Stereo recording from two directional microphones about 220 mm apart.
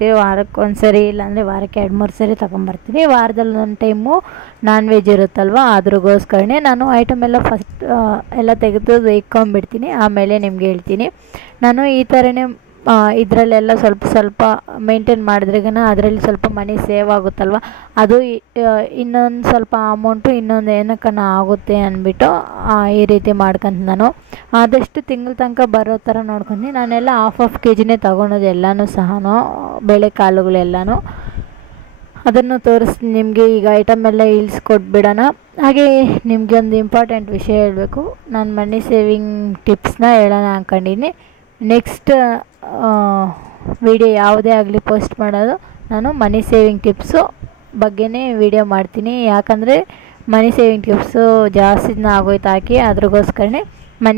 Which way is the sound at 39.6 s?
40° right (ahead or behind).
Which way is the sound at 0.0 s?
40° right (ahead or behind).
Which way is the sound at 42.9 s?
30° right (ahead or behind).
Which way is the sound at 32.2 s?
40° right (ahead or behind).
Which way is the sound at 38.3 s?
30° right (ahead or behind).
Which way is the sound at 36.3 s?
40° right (ahead or behind).